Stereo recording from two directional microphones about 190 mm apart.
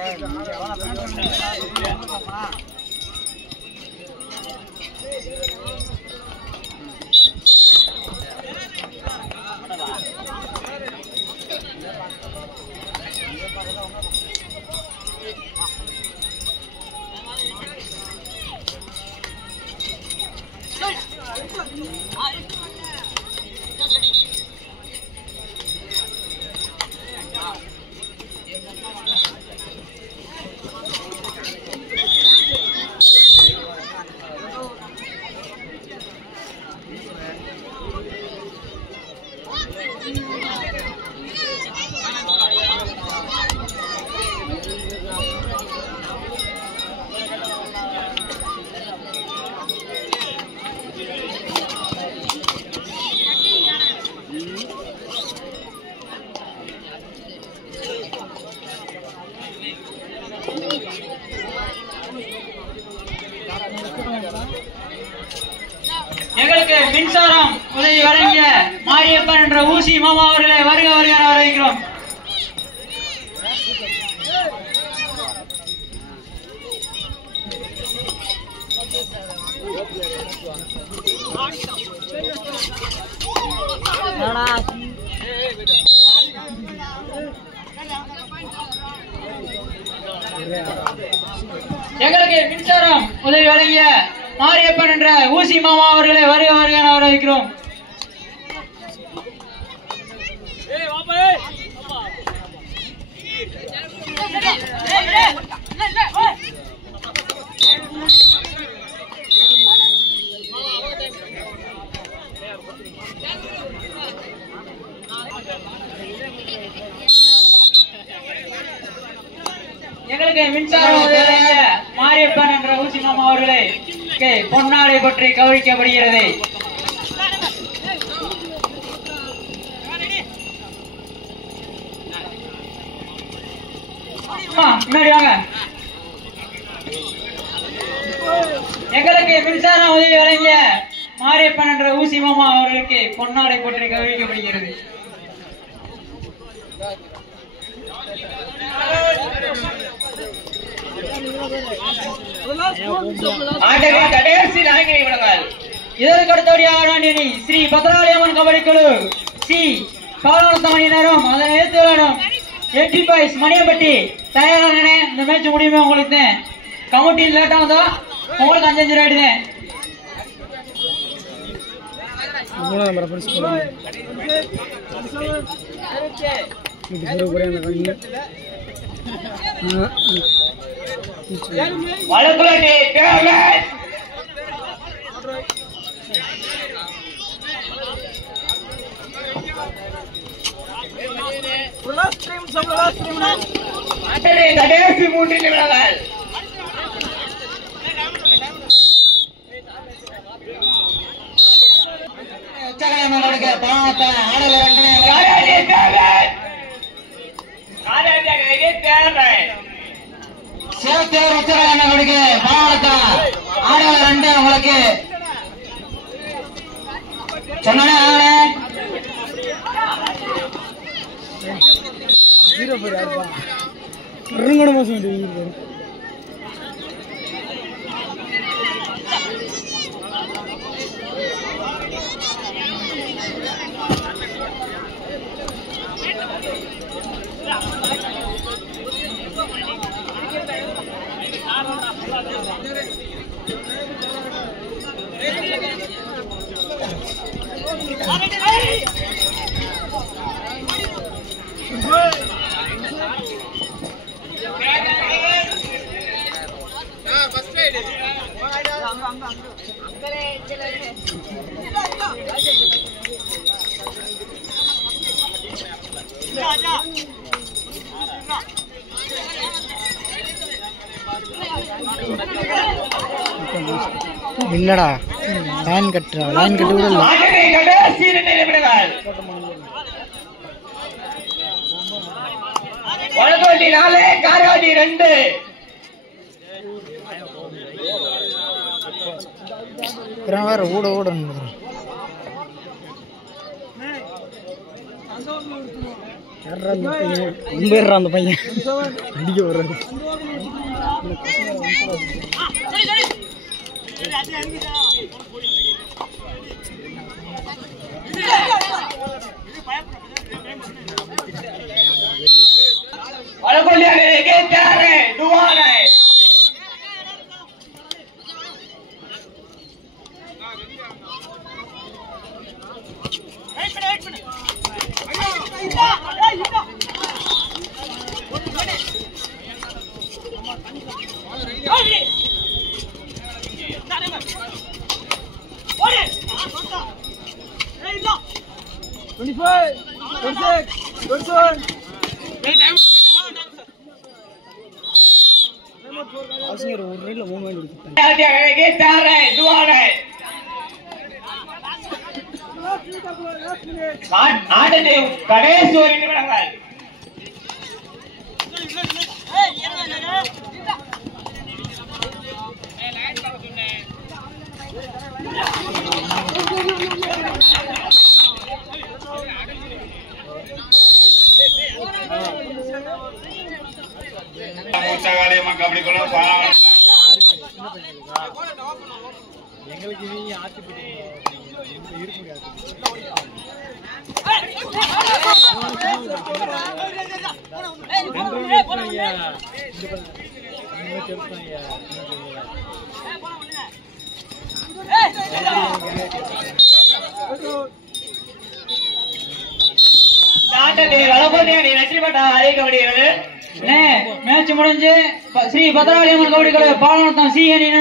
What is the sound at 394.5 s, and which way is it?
Livestock, centre (ahead or behind).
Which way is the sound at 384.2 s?
10° right (ahead or behind).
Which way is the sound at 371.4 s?
50° left (ahead or behind).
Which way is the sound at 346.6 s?
40° left (ahead or behind).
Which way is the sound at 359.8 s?
5° right (ahead or behind).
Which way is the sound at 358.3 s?
5° right (ahead or behind).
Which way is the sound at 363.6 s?
55° right (ahead or behind).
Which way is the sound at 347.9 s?
50° right (ahead or behind).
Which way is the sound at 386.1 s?
10° left (ahead or behind).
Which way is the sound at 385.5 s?
15° left (ahead or behind).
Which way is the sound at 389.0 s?
15° left (ahead or behind).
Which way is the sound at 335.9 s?
5° right (ahead or behind).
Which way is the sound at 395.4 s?
20° left (ahead or behind).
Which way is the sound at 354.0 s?
35° right (ahead or behind).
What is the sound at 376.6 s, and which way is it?
Fire alarm, 10° left (ahead or behind).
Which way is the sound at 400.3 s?
25° right (ahead or behind).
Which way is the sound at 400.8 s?
40° right (ahead or behind).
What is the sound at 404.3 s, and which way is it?
A man's voice, 40° right (ahead or behind).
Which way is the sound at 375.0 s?
45° right (ahead or behind).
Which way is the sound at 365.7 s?
10° left (ahead or behind).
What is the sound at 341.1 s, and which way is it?
Speech, 20° left (ahead or behind).